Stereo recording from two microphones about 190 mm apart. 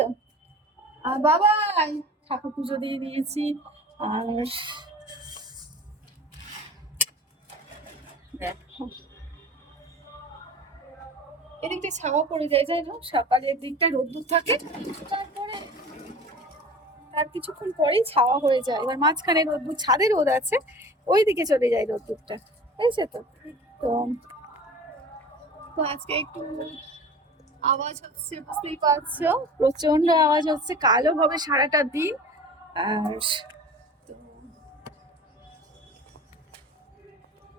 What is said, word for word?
বাবাই ঠাকুর পুজো দিয়ে দিয়েছি। আর দেখো এদিকটা ছাওয়া পড়ে যায়, যাই না সকালের দিকটা রোদ্দুর থাকে, তারপরে তার কিছুক্ষণ পরেই ছাওয়া হয়ে যায়। এবার মাঝখানে রোদ্দুর, ছাদে রোদ আছে, ওই দিকে চলে যায় রোদ্দুরটা, বুঝছে তো। তো তো আজকে একটু আওয়াজ হচ্ছে, বুঝতেই পারছো, প্রচন্ড আওয়াজ হচ্ছে, কালো হবে সারাটা দিন। আর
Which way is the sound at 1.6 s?
35° right (ahead or behind).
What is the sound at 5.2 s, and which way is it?
Music, 20° right (ahead or behind).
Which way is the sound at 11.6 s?
40° right (ahead or behind).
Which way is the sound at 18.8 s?
25° right (ahead or behind).